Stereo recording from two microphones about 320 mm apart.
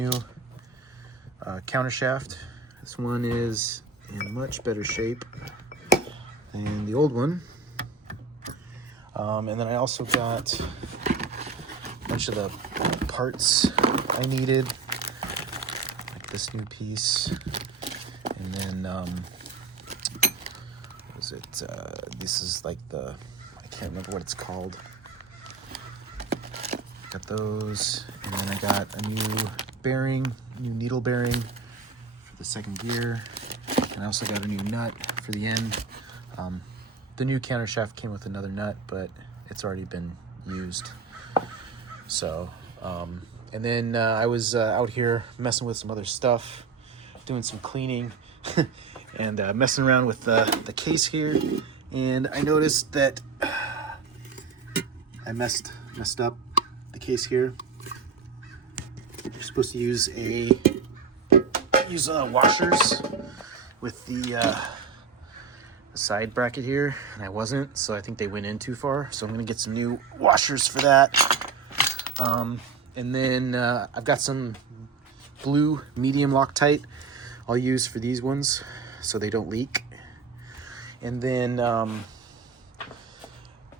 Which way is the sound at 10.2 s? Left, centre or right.
Centre.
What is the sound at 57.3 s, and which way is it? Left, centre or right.
Speech, right.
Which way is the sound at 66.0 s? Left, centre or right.
Centre.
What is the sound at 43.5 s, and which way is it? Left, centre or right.
Speech, centre.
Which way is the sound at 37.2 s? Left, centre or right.
Centre.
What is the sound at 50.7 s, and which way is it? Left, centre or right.
Speech, centre.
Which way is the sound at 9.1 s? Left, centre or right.
Centre.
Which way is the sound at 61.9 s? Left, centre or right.
Centre.